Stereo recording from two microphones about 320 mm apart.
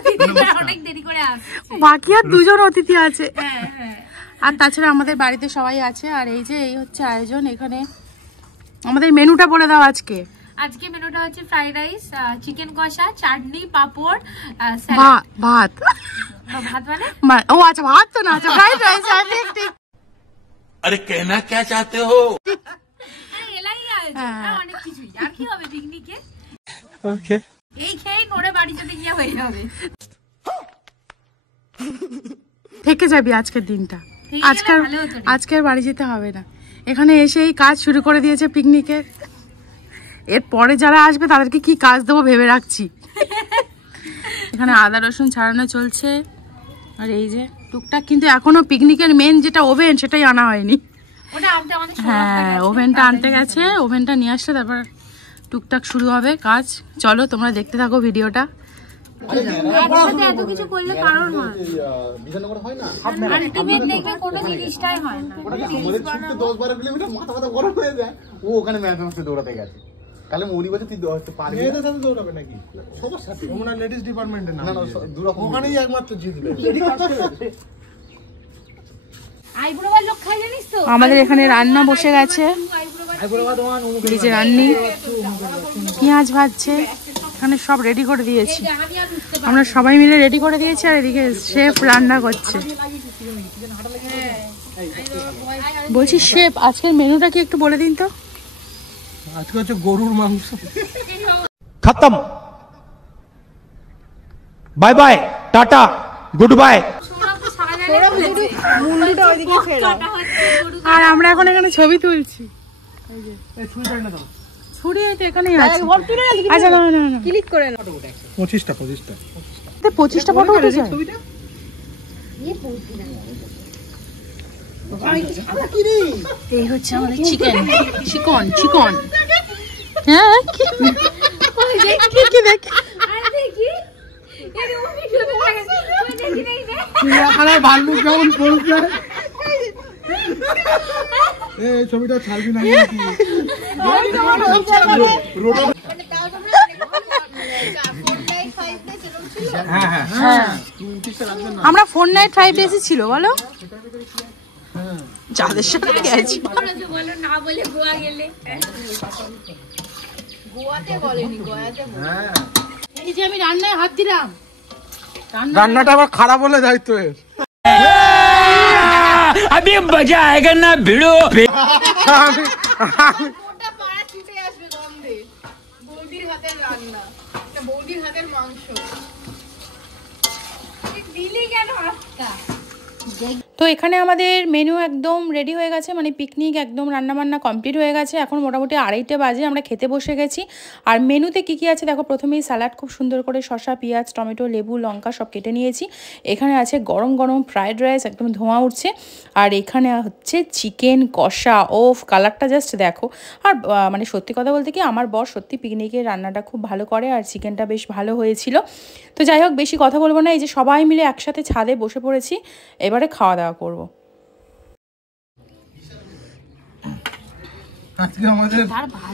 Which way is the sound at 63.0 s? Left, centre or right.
Centre.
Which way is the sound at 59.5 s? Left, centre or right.
Centre.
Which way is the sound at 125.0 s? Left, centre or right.
Right.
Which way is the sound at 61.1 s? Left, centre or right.
Centre.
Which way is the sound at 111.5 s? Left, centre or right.
Right.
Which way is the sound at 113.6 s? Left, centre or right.
Right.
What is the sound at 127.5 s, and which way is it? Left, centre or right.
Speech, right.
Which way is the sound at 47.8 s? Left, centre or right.
Centre.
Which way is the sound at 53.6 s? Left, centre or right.
Centre.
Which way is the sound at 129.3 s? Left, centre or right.
Centre.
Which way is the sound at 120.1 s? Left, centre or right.
Centre.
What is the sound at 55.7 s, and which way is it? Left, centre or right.
Speech, centre.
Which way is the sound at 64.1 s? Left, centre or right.
Centre.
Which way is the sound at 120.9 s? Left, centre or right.
Right.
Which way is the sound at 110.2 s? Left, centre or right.
Centre.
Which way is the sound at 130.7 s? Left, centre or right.
Right.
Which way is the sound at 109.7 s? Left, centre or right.
Centre.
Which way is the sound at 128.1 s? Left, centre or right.
Centre.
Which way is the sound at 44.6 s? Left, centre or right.
Centre.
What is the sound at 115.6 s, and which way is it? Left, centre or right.
Speech, centre.